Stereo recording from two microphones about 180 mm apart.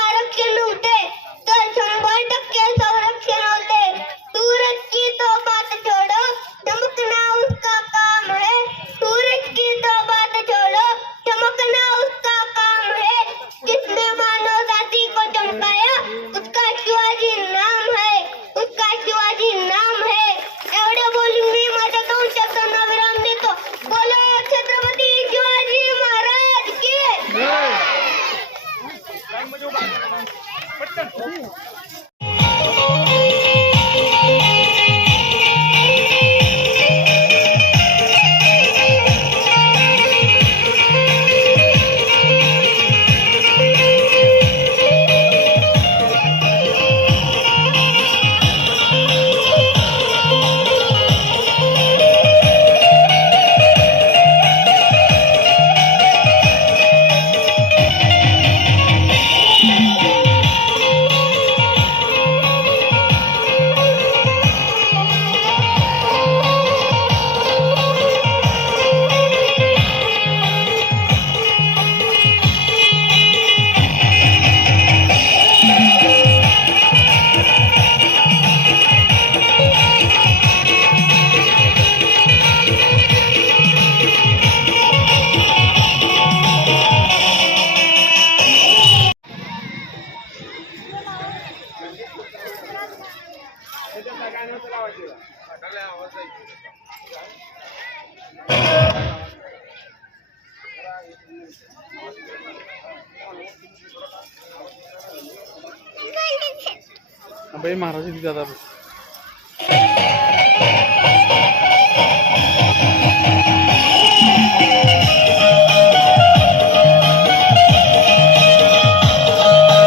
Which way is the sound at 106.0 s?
35° right (ahead or behind).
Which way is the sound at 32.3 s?
25° left (ahead or behind).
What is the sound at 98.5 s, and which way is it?
Music, 20° left (ahead or behind).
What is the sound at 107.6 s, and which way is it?
Speech, 5° right (ahead or behind).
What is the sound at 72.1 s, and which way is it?
Music, 25° left (ahead or behind).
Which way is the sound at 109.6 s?
60° left (ahead or behind).